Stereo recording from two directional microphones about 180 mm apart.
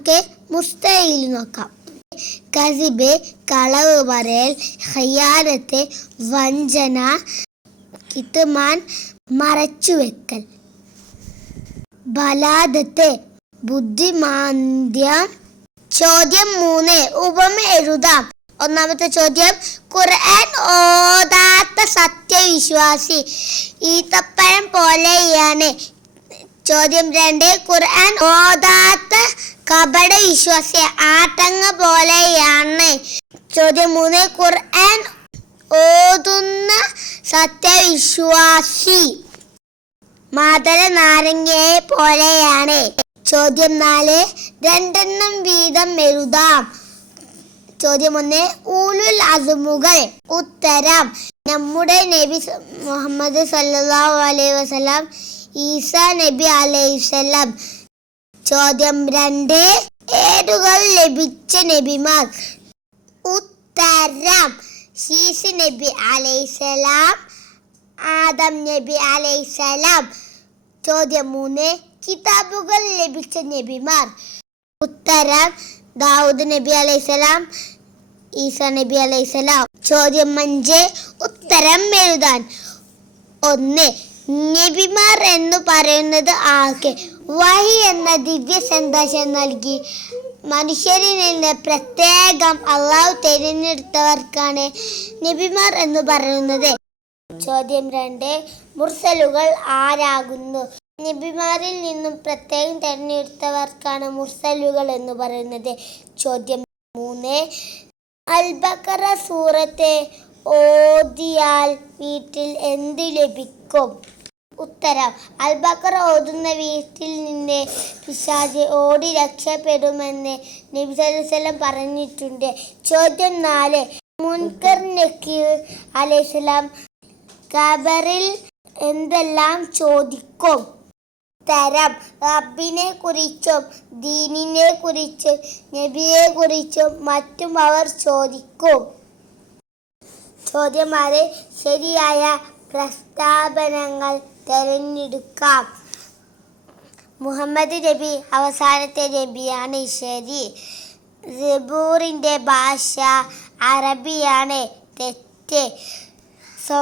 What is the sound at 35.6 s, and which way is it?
A child's voice, centre (ahead or behind).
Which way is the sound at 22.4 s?
Centre (ahead or behind).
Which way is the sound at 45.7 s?
10° right (ahead or behind).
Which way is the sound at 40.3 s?
10° right (ahead or behind).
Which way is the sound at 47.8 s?
5° right (ahead or behind).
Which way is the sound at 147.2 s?
Centre (ahead or behind).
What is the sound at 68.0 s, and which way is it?
Child singing, 20° right (ahead or behind).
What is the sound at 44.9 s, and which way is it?
Child singing, 10° right (ahead or behind).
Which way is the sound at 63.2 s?
15° right (ahead or behind).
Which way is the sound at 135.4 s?
40° right (ahead or behind).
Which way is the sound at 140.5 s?
5° right (ahead or behind).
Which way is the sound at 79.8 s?
5° right (ahead or behind).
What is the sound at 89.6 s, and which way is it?
A child's voice, 5° right (ahead or behind).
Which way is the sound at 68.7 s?
15° right (ahead or behind).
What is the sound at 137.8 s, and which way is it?
A child's voice, 10° right (ahead or behind).